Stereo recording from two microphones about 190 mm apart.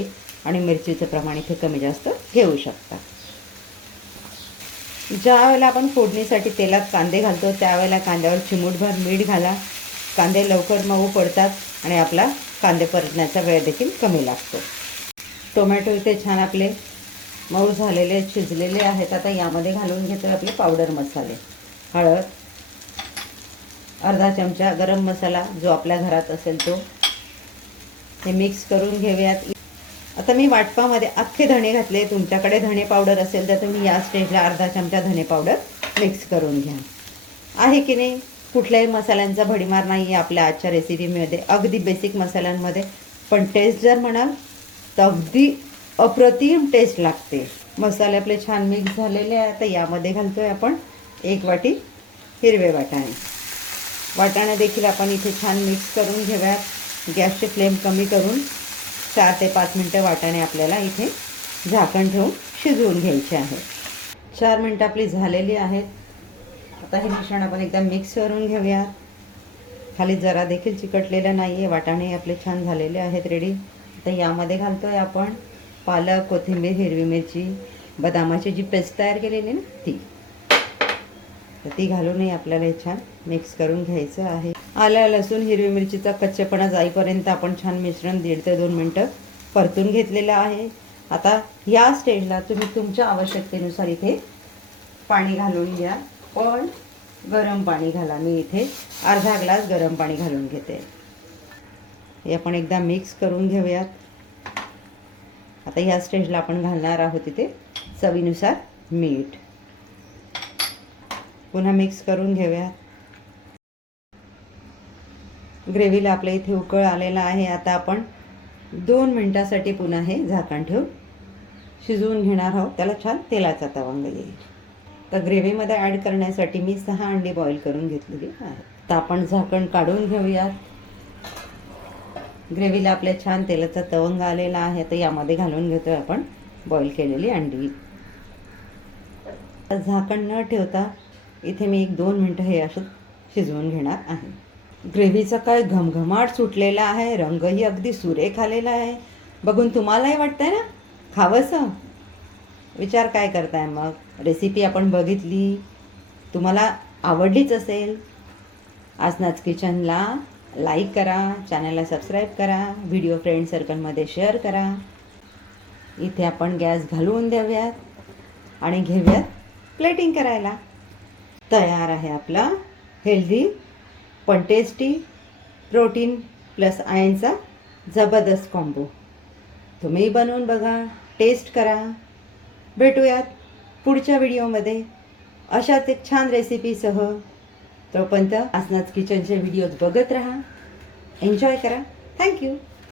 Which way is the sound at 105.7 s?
45° left (ahead or behind).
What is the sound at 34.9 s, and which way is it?
Speech, 45° left (ahead or behind).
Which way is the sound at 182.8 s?
40° left (ahead or behind).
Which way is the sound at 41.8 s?
50° left (ahead or behind).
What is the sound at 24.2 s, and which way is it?
Speech, 50° left (ahead or behind).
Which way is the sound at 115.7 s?
35° left (ahead or behind).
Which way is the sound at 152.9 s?
35° left (ahead or behind).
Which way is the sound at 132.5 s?
55° left (ahead or behind).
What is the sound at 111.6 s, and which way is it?
A woman's voice, 40° left (ahead or behind).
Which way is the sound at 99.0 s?
45° left (ahead or behind).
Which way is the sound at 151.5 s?
35° left (ahead or behind).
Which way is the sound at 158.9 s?
30° left (ahead or behind).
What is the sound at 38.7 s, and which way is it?
Speech, 50° left (ahead or behind).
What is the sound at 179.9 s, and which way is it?
A woman's voice, 40° left (ahead or behind).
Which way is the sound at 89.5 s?
45° left (ahead or behind).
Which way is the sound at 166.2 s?
30° left (ahead or behind).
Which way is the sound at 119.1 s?
50° left (ahead or behind).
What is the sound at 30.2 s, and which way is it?
Speech, 45° left (ahead or behind).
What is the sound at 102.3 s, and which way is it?
Speech, 45° left (ahead or behind).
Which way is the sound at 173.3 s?
45° left (ahead or behind).